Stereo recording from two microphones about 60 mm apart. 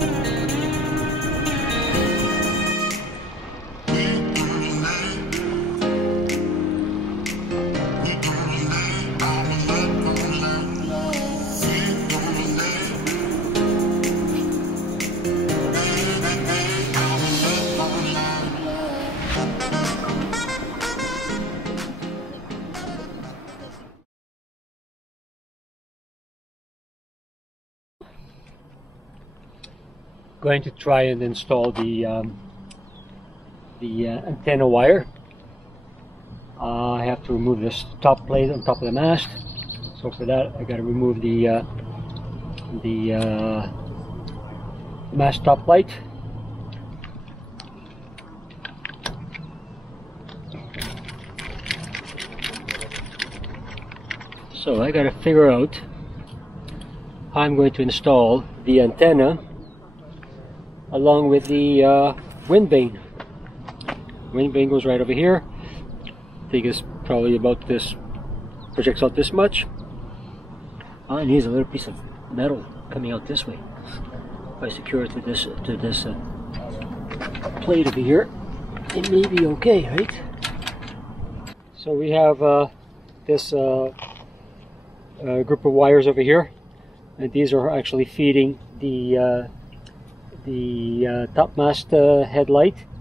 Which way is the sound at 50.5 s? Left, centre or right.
Centre.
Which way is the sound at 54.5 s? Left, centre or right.
Centre.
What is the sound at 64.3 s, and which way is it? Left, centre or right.
Speech, centre.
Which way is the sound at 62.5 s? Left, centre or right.
Right.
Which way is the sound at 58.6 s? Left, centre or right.
Right.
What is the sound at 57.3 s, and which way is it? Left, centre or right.
Speech, centre.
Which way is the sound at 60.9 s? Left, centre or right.
Right.